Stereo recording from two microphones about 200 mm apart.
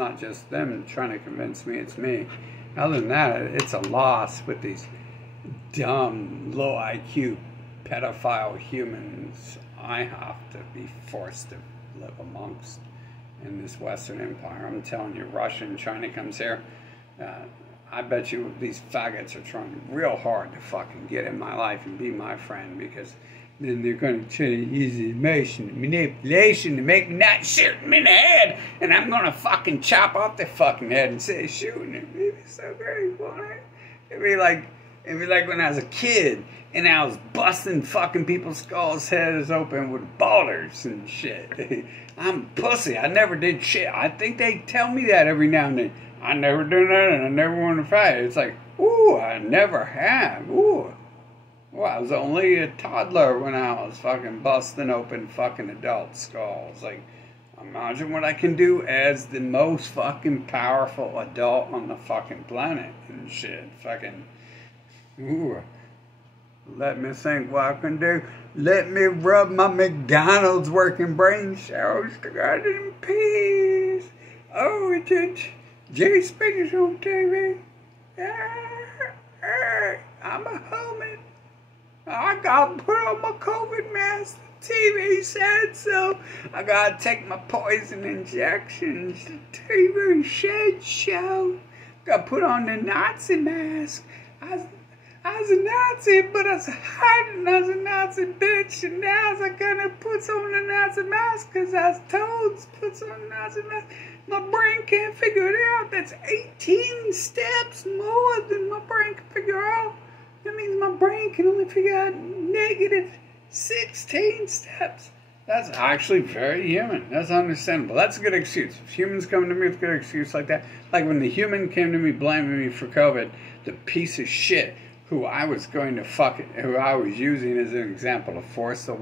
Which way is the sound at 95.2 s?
5° right (ahead or behind).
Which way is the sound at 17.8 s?
10° right (ahead or behind).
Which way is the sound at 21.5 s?
15° right (ahead or behind).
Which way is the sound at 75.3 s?
20° right (ahead or behind).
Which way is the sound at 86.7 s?
20° right (ahead or behind).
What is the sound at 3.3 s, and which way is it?
Speech, 10° right (ahead or behind).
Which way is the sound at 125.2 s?
5° right (ahead or behind).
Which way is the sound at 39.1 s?
5° right (ahead or behind).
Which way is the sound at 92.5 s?
10° right (ahead or behind).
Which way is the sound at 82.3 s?
5° right (ahead or behind).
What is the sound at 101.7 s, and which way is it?
Speech, 5° right (ahead or behind).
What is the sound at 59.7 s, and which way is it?
Speech, 20° right (ahead or behind).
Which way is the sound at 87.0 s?
5° right (ahead or behind).